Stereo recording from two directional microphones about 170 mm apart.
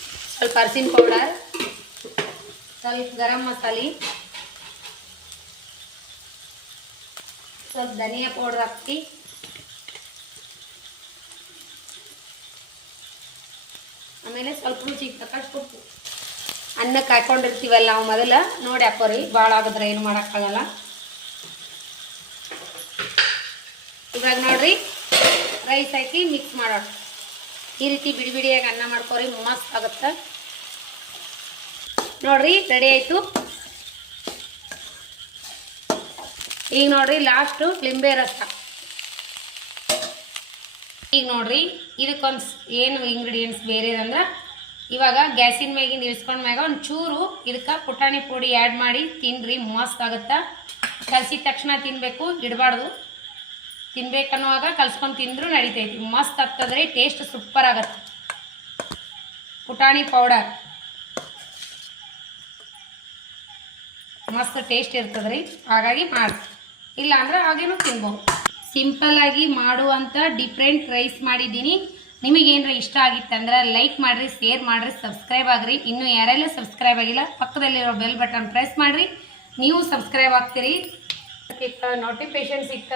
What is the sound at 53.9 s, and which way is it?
A woman's voice, 45° left (ahead or behind).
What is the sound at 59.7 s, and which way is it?
A woman's voice, 50° left (ahead or behind).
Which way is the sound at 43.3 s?
50° left (ahead or behind).